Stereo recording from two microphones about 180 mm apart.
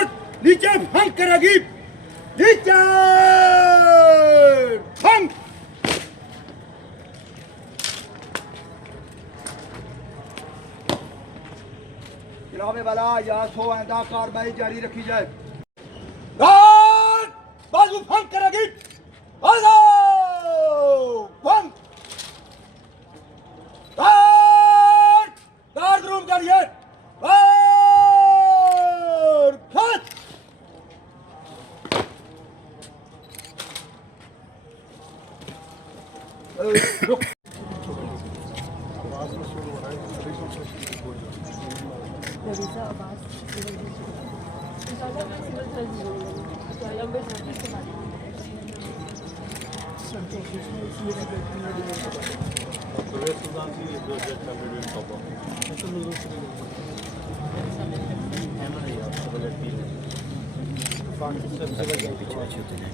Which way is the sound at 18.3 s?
20° left (ahead or behind).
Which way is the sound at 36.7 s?
60° right (ahead or behind).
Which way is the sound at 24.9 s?
25° left (ahead or behind).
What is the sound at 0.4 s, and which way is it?
A man's voice, 40° right (ahead or behind).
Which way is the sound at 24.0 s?
25° left (ahead or behind).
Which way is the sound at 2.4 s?
70° right (ahead or behind).